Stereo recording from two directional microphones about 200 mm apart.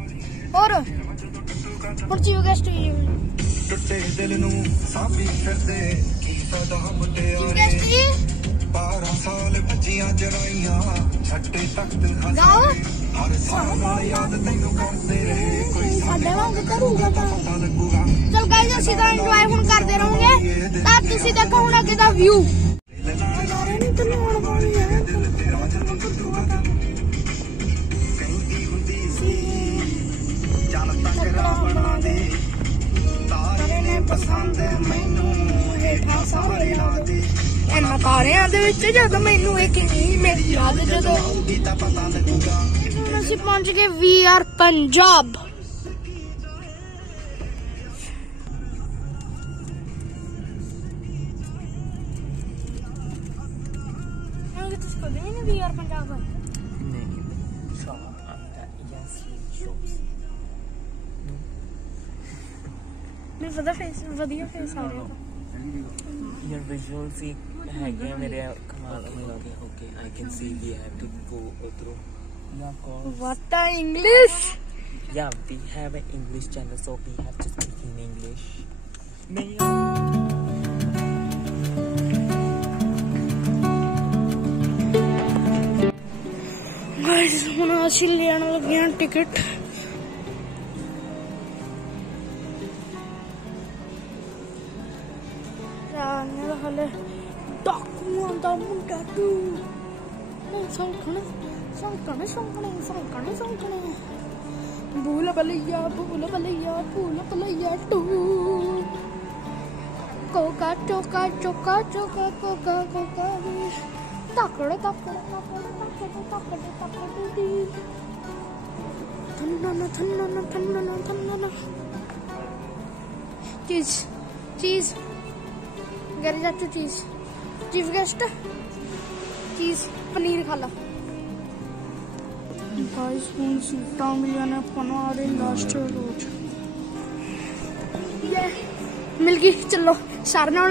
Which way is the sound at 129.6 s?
10° left (ahead or behind).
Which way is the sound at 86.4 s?
10° left (ahead or behind).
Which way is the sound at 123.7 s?
Centre (ahead or behind).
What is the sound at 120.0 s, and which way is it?
A woman's voice, 15° left (ahead or behind).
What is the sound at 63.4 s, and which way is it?
Speech, centre (ahead or behind).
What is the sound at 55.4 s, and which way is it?
Speech, 10° right (ahead or behind).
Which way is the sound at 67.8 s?
10° right (ahead or behind).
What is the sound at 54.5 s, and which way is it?
Vehicle, 10° right (ahead or behind).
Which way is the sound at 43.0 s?
25° left (ahead or behind).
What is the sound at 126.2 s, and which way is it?
A woman's voice, 10° left (ahead or behind).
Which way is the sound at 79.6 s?
Centre (ahead or behind).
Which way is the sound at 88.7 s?
45° left (ahead or behind).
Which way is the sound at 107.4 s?
20° left (ahead or behind).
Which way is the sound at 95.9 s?
10° left (ahead or behind).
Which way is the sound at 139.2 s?
10° left (ahead or behind).